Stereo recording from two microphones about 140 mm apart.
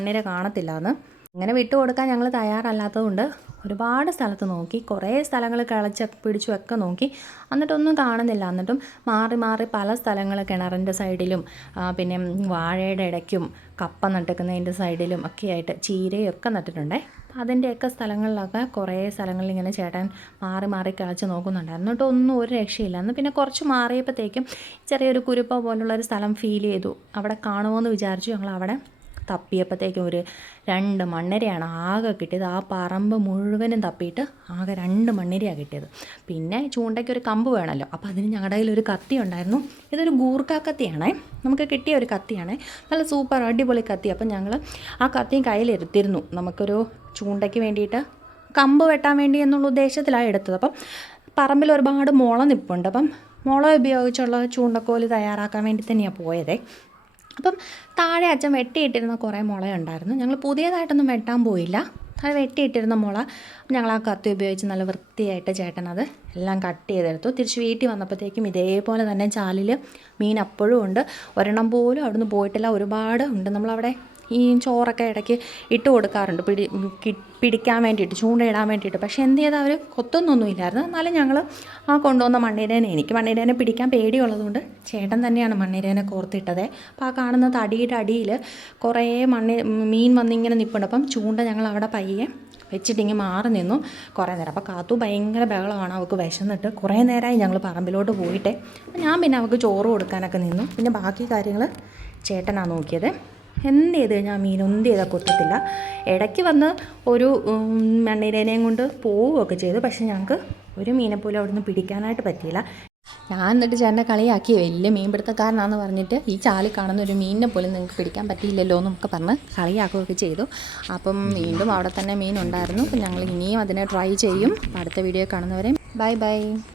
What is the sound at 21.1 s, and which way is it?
A woman's voice, 10° right (ahead or behind).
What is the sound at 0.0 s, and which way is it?
A woman's voice, 15° right (ahead or behind).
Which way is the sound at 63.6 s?
5° right (ahead or behind).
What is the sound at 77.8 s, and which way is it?
A woman's voice, centre (ahead or behind).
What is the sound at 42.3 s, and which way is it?
A woman's voice, centre (ahead or behind).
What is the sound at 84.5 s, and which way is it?
A woman's voice, 5° right (ahead or behind).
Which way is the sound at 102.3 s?
10° right (ahead or behind).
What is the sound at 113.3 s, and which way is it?
A woman's voice, 35° right (ahead or behind).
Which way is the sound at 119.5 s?
50° right (ahead or behind).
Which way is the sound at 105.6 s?
10° right (ahead or behind).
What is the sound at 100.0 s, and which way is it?
A woman's voice, 15° right (ahead or behind).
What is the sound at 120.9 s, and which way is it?
Speech, 25° right (ahead or behind).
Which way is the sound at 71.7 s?
Centre (ahead or behind).